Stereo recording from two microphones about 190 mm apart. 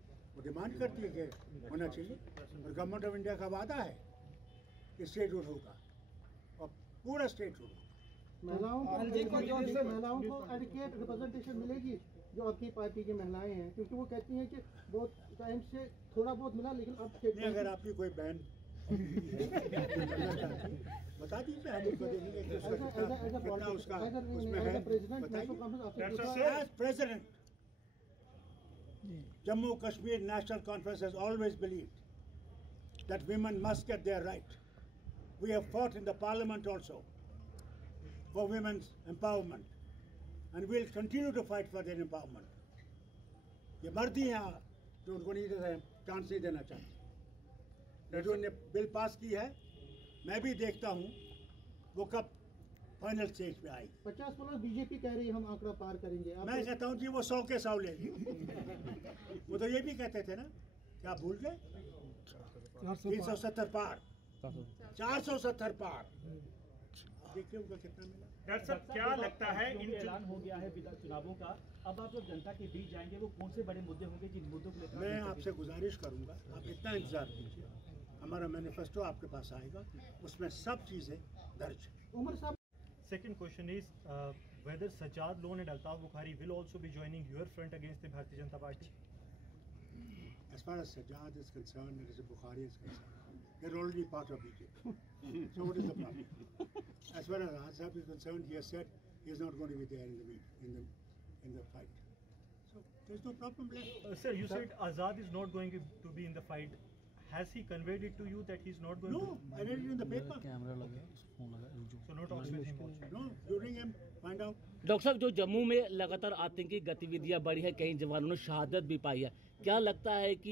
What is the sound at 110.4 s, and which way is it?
Speech, 20° left (ahead or behind).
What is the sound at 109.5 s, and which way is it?
A man's voice, 5° left (ahead or behind).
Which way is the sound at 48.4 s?
Centre (ahead or behind).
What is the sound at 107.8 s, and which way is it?
Speech, 55° right (ahead or behind).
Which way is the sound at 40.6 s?
Centre (ahead or behind).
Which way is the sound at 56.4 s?
Centre (ahead or behind).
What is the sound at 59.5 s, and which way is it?
A man's voice, centre (ahead or behind).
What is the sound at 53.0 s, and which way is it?
A man's voice, centre (ahead or behind).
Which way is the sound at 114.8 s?
50° right (ahead or behind).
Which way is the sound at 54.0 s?
25° left (ahead or behind).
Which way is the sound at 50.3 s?
Centre (ahead or behind).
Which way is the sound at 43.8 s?
Centre (ahead or behind).